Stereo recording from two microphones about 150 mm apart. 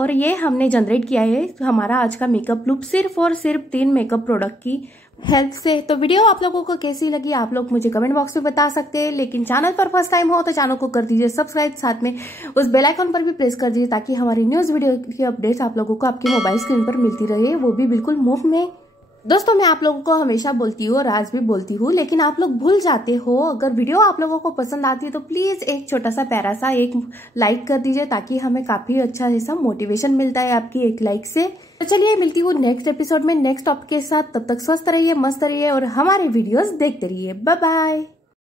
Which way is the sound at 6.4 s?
25° left (ahead or behind).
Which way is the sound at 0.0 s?
15° left (ahead or behind).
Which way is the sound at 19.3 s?
25° left (ahead or behind).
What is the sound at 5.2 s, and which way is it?
A woman's voice, 25° left (ahead or behind).